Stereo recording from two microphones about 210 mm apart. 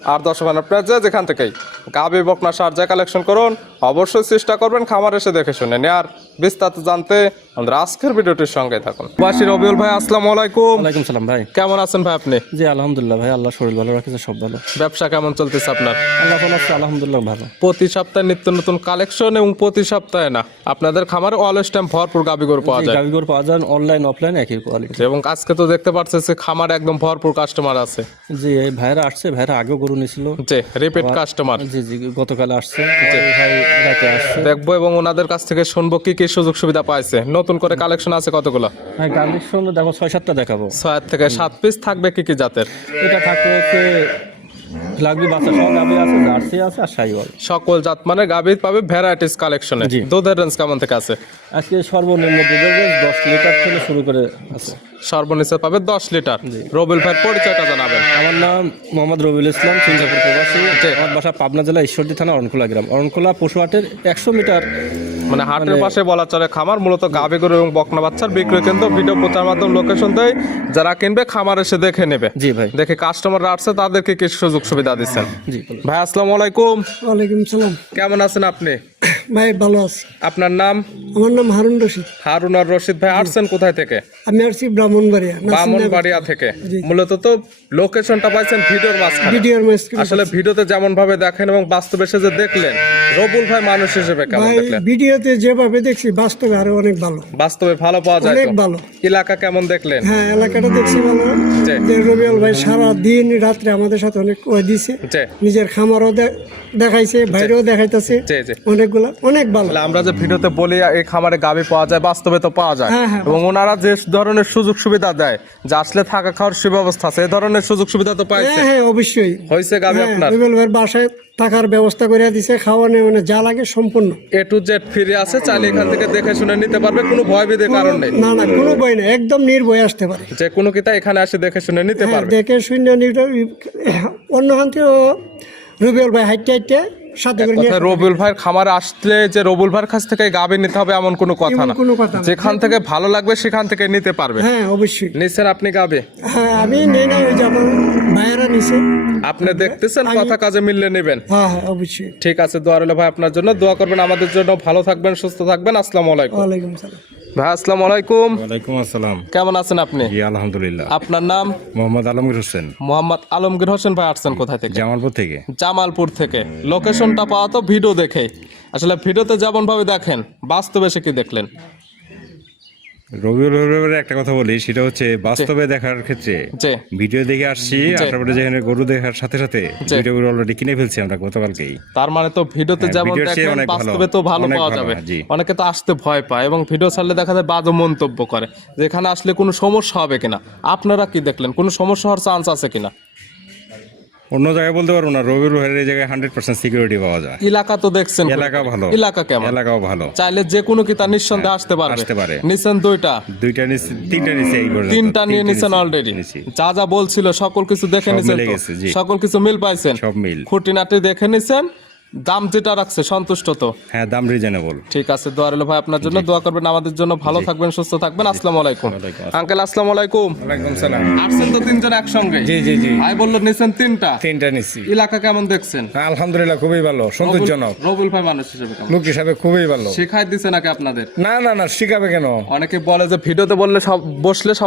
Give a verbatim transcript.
আর দর্শক আপনারা যে যেখান থেকেই গাভী বকনা সার যা কালেকশন করুন অবশ্যই চেষ্টা করবেন খামার এসে দেখে শুনে আর বিস্তারিত জানতে আমাদের আজকের ভিডিওটির সঙ্গে থাকুন। বাসি রবিউল ভাই আসসালামু আলাইকুম। ওয়ালাইকুম সালাম ভাই, কেমন আছেন ভাই আপনি? জি আলহামদুলিল্লাহ ভাই, আল্লাহ শরীর ভালো রাখেছে, সব ভালো। ব্যবসা কেমন চলতেছে আপনার? আল্লাহ ভালো আছে, আলহামদুলিল্লাহ ভালো। প্রতি সপ্তাহে নিত্য নতুন কালেকশন এবং প্রতি সপ্তাহে না আপনাদের খামারে অলওয়েজ টাইম ভরপুর গাভী গরু পাওয়া যায়। গাভী গরু পাওয়া যায় অনলাইন অফলাইন একই কোয়ালিটি। এবং আজকে তো দেখতে পাচ্ছেন যে খামারে একদম ভরপুর কাস্টমার আছে। জি এই ভাইরা আসছে, ভাইরা আগেও গরু নিয়েছিল। জি রিপিট কাস্টমার। জি জি গতকাল আসছে, ভাই রাতে আসছে। দেখবো এবং ওনাদের কাছ থেকে শুনবো কি কি সুযোগ সুবিধা পাইছে। নতুন করে কালেকশন আছে কতগুলো? হ্যাঁ কালেকশন দেখো ছয় সাতটা দেখাবো। ছয় থেকে সাত পিস থাকবে কি কি জাতের? এটা থাকবে হচ্ছে লাগবে বাচ্চা সহ গাভী আছে, জার্সি আছে আর শাহিওয়াল। সকল জাত মানে গাভী পাবে ভ্যারাইটিস কালেকশনে। দুধের রেঞ্জ কেমন থেকে আছে? আজকে সর্বনিম্ন দুধের রেঞ্জ দশ লিটার থেকে শুরু করে আছে। সর্বনিম্ন পাবে দশ লিটার। রবিউল ভাই পরিচয়টা জানাবেন। আমার নাম মোহাম্মদ রবিউল ইসলাম, সিঙ্গাপুর প্রবাসী। আমার বাসা পাবনা জেলা ঈশ্বরদী থানা অরণখোলা গ্রাম। অরণখোলা পশুহাটের একশো মিটার মানে হাটের পাশে বলা চলে খামার। মূলত গাভী গরু এবং বকনা বাচ্চার বিক্রয় কেন্দ্র। ভিডিও প্রচার মাধ্যমে লোকেশন দেয়, যারা কিনবে খামার এসে দেখে নেবে। জি ভাই, দেখে কাস্টমাররা আসছে তাদেরকে কি সুযোগ সুবিধা দিচ্ছেন? জি ভাই আসসালামু আলাইকুম। ওয়ালাইকুম সালাম, কেমন আছেন আপনি? ভাই ভালো আছি। আপনার নাম? আমার নাম হারুন রশিদ। হারুন আর রশিদ ভাই আসছেন কোথায় থেকে? আমি আসছি ব্রাহ্মণবাড়িয়া। ব্রাহ্মণবাড়িয়া থেকে। মূলত তো লোকেশনটা পাইছেন ভিডিওর মাঝখানে। ভিডিওর মাঝখানে আসলে ভিডিওতে যেমন ভাবে দেখেন এবং বাস্তবে এসে যে দেখলেন রবিউল ভাই মানুষ হিসেবে কেমন দেখলেন? ভিডিওতে যেভাবে দেখছি বাস্তবে আরো অনেক ভালো। বাস্তবে ভালো পাওয়া যায়, অনেক ভালো। এলাকা কেমন দেখলেন? হ্যাঁ এলাকাটা দেখছি ভালো। যে রবিউল ভাই সারা দিন রাত্রে আমাদের সাথে অনেক ওই দিছে। নিজের খামারও দেখাইছে, বাইরেও দেখাইতেছে অনেকগুলা, অনেক ভালো। আমরা যে ভিডিওতে বলি এই খামারে গাভী পাওয়া যায়, বাস্তবে তো পাওয়া যায়। এবং ওনারা যে ধরনের সুযোগ সুবিধা দেয় যে আসলে থাকা খাওয়ার সুব্যবস্থা আছে, এই ধরনের সুযোগ সুবিধা তো পাইছে। হ্যাঁ অবশ্যই হয়েছে গাভী আপনার। রবিউল ভাইয়ের বাসায় থাকার ব্যবস্থা করে দিয়েছে, খাওয়া নেওয়া মানে যা লাগে সম্পূর্ণ এ টু জেড ফ্রি আছে। চাইলে এখান থেকে দেখে শুনে নিতে পারবে, কোনো ভয় ভীতির কারণ নেই। না না কোনো ভয় নেই, একদম নির্ভয়ে আসতে পারে। যে কোনো কিতা এখানে আসে দেখে শুনে নিতে পারবে। দেখে শুনে নিতে অন্য হাতে রবিউল ভাই হাইটে হাইটে রবিউল ভাইয়ের খামারে আসলে যে রবিউল ভাইয়ের কাছ থেকে গাভী নিতে হবে এমন কোনো কথা না। যেখান থেকে ভালো লাগবে সেখান থেকে নিতে পারবে। হ্যাঁ অবশ্যই নিছেন আপনি গাভী? হ্যাঁ আমি নেই না, ওই যে আমার ভাইয়েরা নিছে। আপনি দেখতেছেন কথা কাজে মিললে নেবেন। হ্যাঁ হ্যাঁ অবশ্যই। ঠিক আছে, দোয়া রইল ভাই আপনার জন্য। দোয়া করবেন আমাদের জন্য। ভালো থাকবেন, সুস্থ থাকবেন। আসসালামু আলাইকুম। ওয়ালাইকুম সালাম। ভাই আসসালামু আলাইকুম। ওয়ালাইকুম আসসালাম, কেমন আছেন আপনি? জি আলহামদুলিল্লাহ। আপনার নাম? মোহাম্মদ আলমগীর হোসেন। মোহাম্মদ আলমগীর হোসেন ভাই আসছেন কোথায় থেকে? জামালপুর থেকে। জামালপুর থেকে। লোকেশনটা পাওয়া তো ভিডিও দেখে। আসলে ভিডিওতে যেমন ভাবে দেখেন বাস্তবে সে কি দেখলেন? রবিউলের একটা কথা বলি, সেটা হচ্ছে বাস্তবে দেখার ক্ষেত্রে ভিডিও দেখে আসছি, আসার পরে যেখানে গরু দেখার সাথে সাথে ভিডিওগুলো অলরেডি কিনে ফেলছি আমরা গতকালকেই। তার মানে তো ভিডিওতে যেমন দেখেন বাস্তবে তো ভালো পাওয়া যাবে। অনেকে তো আসতে ভয় পায় এবং ভিডিও ছাড়লে দেখা যায় বাজে মন্তব্য করে, যেখানে আসলে কোনো সমস্যা হবে কিনা। আপনারা কি দেখলেন? কোনো সমস্যা হওয়ার চান্স আছে কিনা? অন্য জায়গায় বলতে পারবো না, রবিউল ভাইয়ের এই জায়গায় হান্ড্রেড পার্সেন্ট সিকিউরিটি পাওয়া যায়। এলাকা তো দেখছেন, এলাকা ভালো। এলাকা কেমন? এলাকাও ভালো। চাইলে যে কোনো কি তার নিঃসন্দেহে আসতে পারবে। আসতে পারে। নিছেন দুইটা? দুইটা নিছে, তিনটা নিছে এই পর্যন্ত। তিনটা নিয়ে নিছেন অলরেডি। যা যা বলছিল সকল কিছু দেখে নিছেন তো? সকল কিছু মিল পাইছেন? সব মিল। খুঁটিনাটি দেখে নিছেন। দাম যেটা রাখছে সন্তুষ্ট তো? হ্যাঁ দাম রিজনেবল। ঠিক আছে, দোয়া রইল ভাই আপনার জন্য। দোয়া করবেন আমাদের জন্য। ভালো থাকবেন, সুস্থ থাকবেন। আসসালামু আলাইকুম। আঙ্কেল আসসালামু আলাইকুম। ওয়ালাইকুম সালাম। আসছেন তো তিনজন একসঙ্গে? জি জি জি। ভাই বললো নিছেন তিনটা? তিনটা নিছি। এলাকা কেমন দেখছেন? আলহামদুলিল্লাহ খুবই ভালো, সন্তোষজনক। রবিউল ভাই মানুষ হিসেবে কেমন? লোক হিসেবে খুবই ভালো। শিখাই দিছে নাকি আপনাদের? না না না শিখাবে কেন? অনেকে বলে যে ভিডিওতে বললে সব বসলে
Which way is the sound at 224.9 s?
45° left (ahead or behind).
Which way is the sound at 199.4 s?
50° right (ahead or behind).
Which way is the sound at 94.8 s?
55° right (ahead or behind).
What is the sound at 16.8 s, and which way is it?
Speech, 55° right (ahead or behind).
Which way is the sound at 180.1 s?
50° right (ahead or behind).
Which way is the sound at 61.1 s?
50° right (ahead or behind).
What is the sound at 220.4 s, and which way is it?
Speech, 55° right (ahead or behind).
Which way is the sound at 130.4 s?
45° left (ahead or behind).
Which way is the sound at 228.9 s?
50° right (ahead or behind).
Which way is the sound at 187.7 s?
20° left (ahead or behind).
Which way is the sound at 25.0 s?
25° left (ahead or behind).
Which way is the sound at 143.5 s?
5° left (ahead or behind).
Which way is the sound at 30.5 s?
25° left (ahead or behind).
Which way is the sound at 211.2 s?
25° left (ahead or behind).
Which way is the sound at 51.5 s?
55° right (ahead or behind).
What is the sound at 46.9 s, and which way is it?
A man's voice, 50° right (ahead or behind).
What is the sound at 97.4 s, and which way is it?
Speech, 45° left (ahead or behind).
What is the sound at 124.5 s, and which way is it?
Speech, 45° left (ahead or behind).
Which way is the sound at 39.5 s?
55° right (ahead or behind).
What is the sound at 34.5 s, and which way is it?
Speech, 25° left (ahead or behind).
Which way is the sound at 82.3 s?
45° left (ahead or behind).